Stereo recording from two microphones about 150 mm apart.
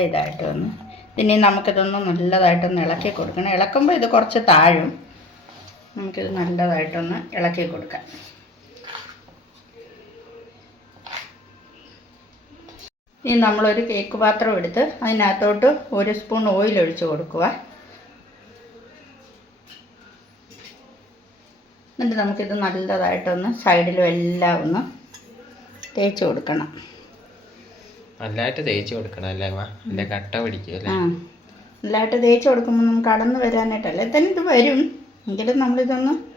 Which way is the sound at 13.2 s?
15° left (ahead or behind).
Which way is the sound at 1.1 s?
45° left (ahead or behind).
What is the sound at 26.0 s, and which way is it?
A woman's voice, 30° left (ahead or behind).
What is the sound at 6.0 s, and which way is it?
Speech, 25° left (ahead or behind).